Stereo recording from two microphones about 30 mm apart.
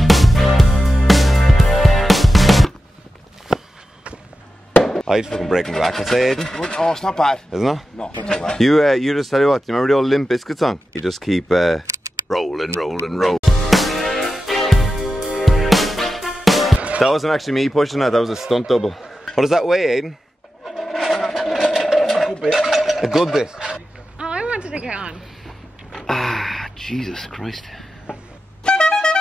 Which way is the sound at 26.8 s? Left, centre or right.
Centre.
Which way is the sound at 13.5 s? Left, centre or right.
Centre.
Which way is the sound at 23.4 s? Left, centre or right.
Right.